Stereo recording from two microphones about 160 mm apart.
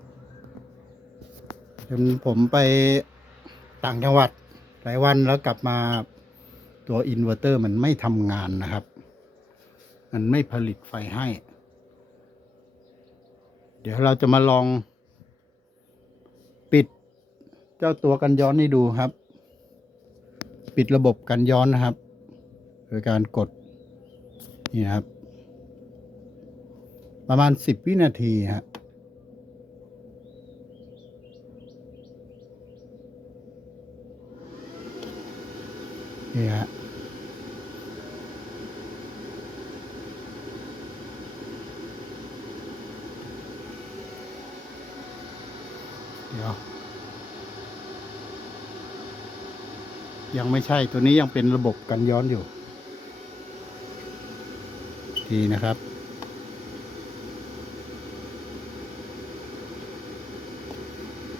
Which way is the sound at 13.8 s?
15° left (ahead or behind).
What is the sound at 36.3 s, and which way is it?
Speech, 10° right (ahead or behind).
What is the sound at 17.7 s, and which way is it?
A man's voice, 10° right (ahead or behind).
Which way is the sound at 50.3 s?
5° left (ahead or behind).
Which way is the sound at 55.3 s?
5° right (ahead or behind).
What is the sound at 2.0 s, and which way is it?
A man's voice, 25° right (ahead or behind).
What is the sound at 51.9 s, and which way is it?
Speech, 25° left (ahead or behind).